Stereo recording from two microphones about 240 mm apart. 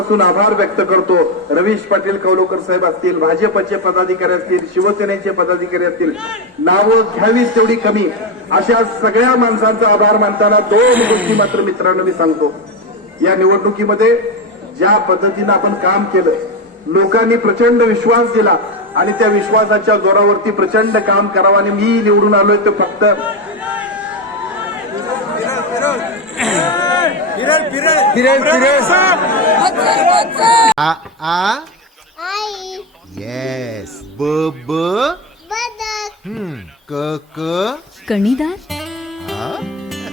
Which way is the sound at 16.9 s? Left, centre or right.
Right.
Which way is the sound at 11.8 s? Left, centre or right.
Right.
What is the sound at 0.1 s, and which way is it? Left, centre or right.
A man's voice, right.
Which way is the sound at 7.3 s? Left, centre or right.
Right.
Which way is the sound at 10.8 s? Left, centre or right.
Centre.